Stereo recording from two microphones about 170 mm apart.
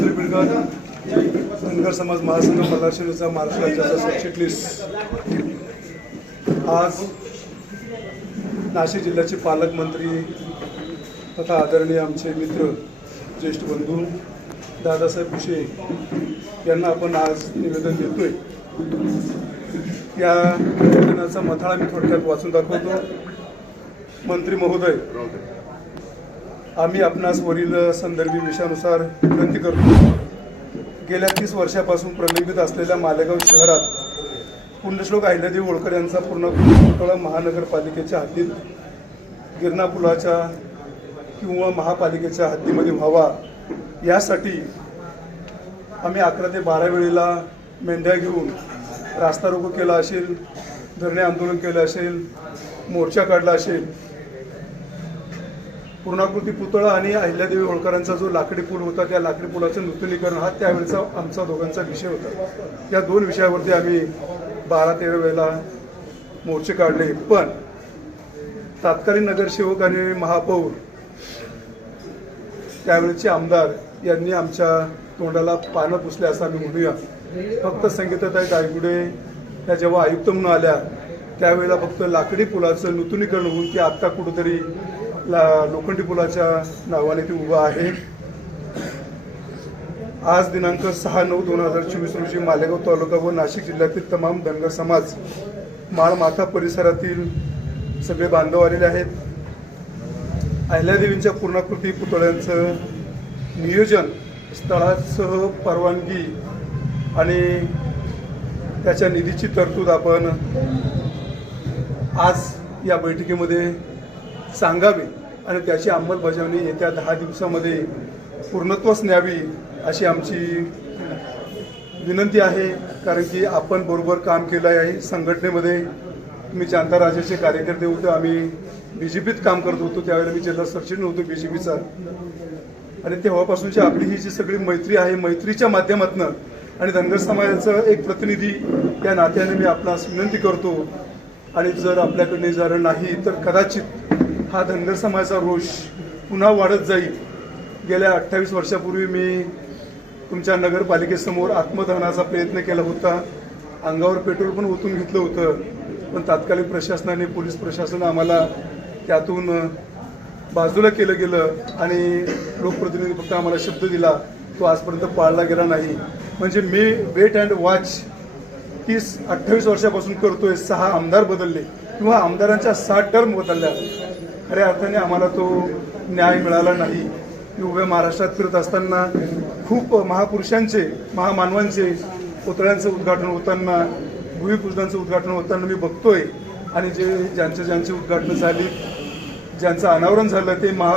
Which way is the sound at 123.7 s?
25° right (ahead or behind).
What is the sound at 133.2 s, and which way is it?
A man's voice, 15° right (ahead or behind).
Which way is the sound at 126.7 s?
5° right (ahead or behind).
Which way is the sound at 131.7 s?
15° right (ahead or behind).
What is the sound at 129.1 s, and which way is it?
Speech, 20° right (ahead or behind).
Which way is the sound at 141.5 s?
20° right (ahead or behind).